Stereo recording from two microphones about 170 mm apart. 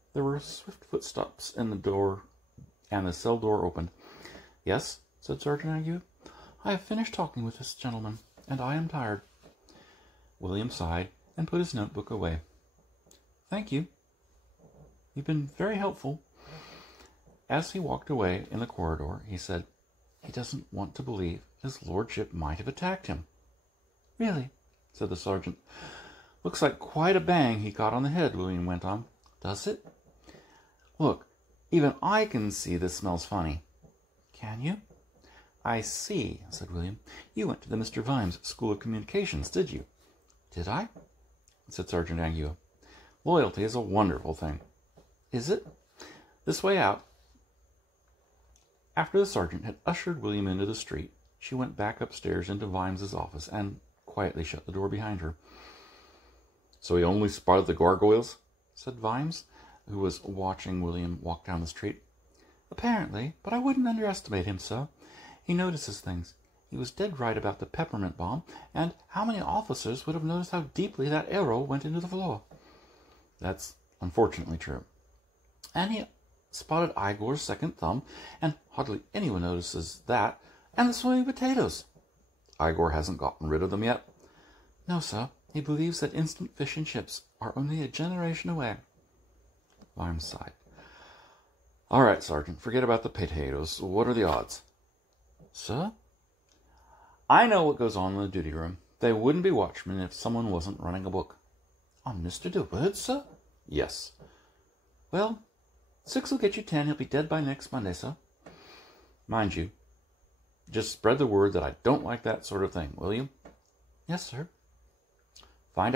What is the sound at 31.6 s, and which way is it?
Speech, 15° right (ahead or behind).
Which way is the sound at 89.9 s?
20° right (ahead or behind).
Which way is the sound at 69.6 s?
20° right (ahead or behind).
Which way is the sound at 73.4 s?
15° right (ahead or behind).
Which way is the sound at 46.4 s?
15° right (ahead or behind).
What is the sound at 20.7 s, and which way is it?
Speech, 15° right (ahead or behind).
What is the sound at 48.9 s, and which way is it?
Speech, 15° right (ahead or behind).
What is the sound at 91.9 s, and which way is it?
Speech, 20° right (ahead or behind).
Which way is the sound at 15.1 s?
10° right (ahead or behind).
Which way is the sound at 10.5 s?
15° right (ahead or behind).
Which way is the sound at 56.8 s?
15° right (ahead or behind).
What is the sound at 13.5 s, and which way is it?
Speech, 15° right (ahead or behind).